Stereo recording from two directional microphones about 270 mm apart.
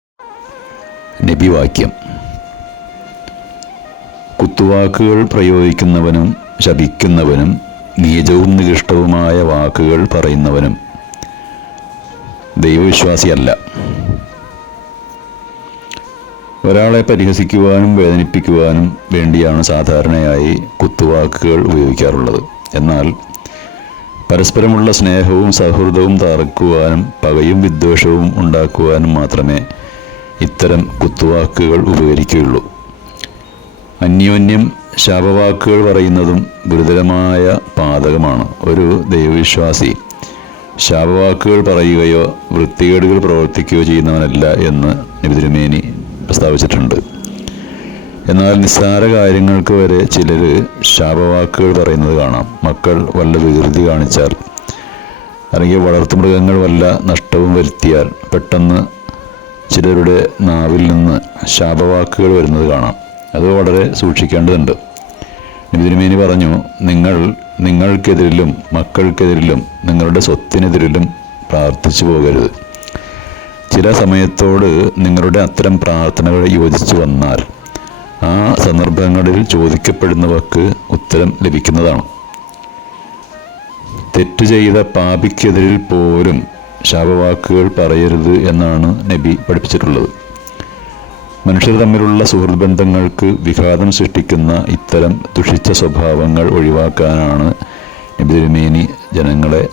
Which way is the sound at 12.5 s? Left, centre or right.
Left.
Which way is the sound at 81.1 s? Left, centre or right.
Left.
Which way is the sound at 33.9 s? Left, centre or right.
Left.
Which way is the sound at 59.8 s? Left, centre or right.
Left.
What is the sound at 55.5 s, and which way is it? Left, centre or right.
Speech, left.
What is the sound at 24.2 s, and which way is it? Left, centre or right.
Speech, left.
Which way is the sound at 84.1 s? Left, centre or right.
Left.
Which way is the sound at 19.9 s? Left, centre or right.
Left.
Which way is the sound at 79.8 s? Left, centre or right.
Left.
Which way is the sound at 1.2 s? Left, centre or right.
Left.